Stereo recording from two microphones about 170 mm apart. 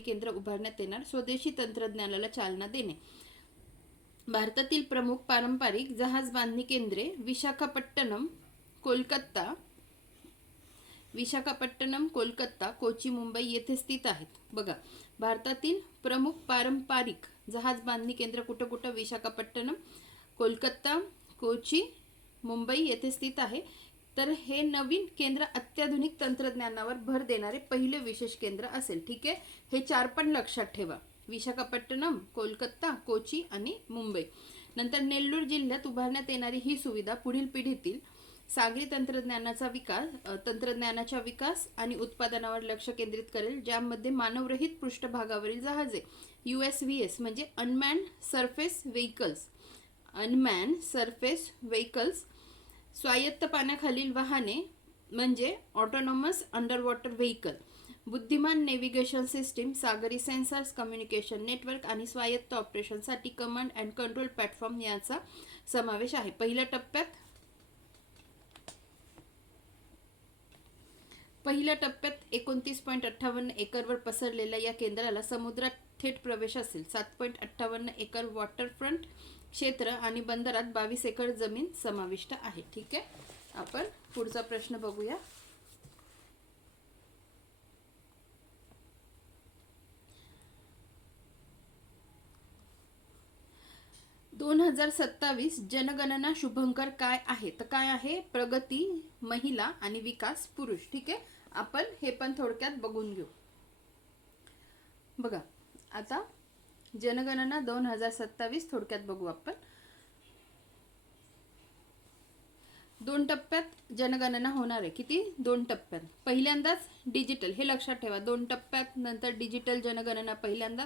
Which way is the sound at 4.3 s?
30° left (ahead or behind).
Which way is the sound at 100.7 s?
20° left (ahead or behind).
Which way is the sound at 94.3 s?
25° left (ahead or behind).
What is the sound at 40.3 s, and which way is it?
Speech, 30° left (ahead or behind).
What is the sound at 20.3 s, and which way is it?
A woman's voice, 30° left (ahead or behind).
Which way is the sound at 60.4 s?
30° left (ahead or behind).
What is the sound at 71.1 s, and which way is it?
A woman's voice, 25° left (ahead or behind).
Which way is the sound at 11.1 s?
30° left (ahead or behind).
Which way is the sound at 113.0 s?
25° left (ahead or behind).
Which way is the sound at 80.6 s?
30° left (ahead or behind).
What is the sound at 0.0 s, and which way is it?
A woman's voice, 35° left (ahead or behind).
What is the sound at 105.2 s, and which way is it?
A woman's voice, 15° left (ahead or behind).